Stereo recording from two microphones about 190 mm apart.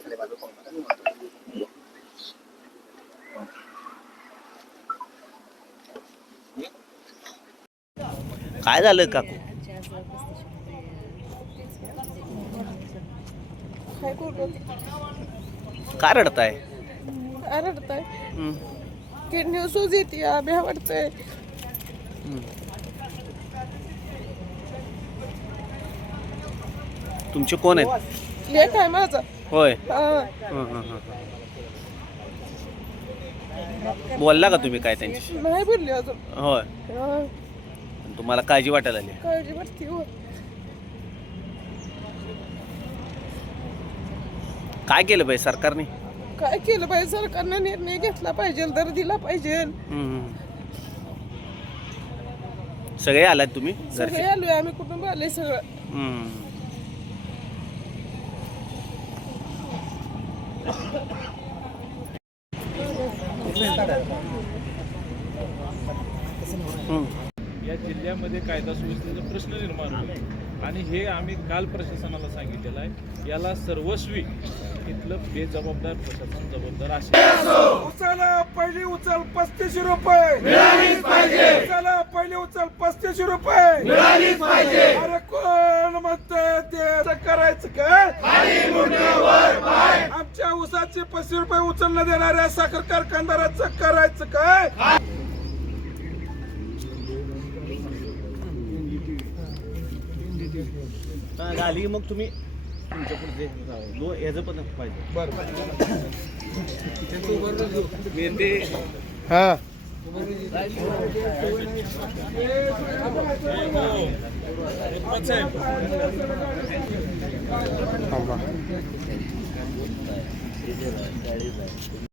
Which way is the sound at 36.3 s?
5° right (ahead or behind).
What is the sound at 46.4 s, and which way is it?
Speech, 20° right (ahead or behind).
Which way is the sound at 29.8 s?
20° right (ahead or behind).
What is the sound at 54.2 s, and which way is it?
Speech, 30° right (ahead or behind).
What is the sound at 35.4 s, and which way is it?
Speech, 25° right (ahead or behind).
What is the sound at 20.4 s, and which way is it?
Speech, 20° right (ahead or behind).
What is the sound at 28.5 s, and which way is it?
Speech, 25° right (ahead or behind).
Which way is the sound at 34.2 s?
5° right (ahead or behind).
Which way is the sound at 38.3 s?
5° right (ahead or behind).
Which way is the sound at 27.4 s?
5° right (ahead or behind).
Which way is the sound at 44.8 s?
10° right (ahead or behind).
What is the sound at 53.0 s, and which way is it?
Speech, 10° right (ahead or behind).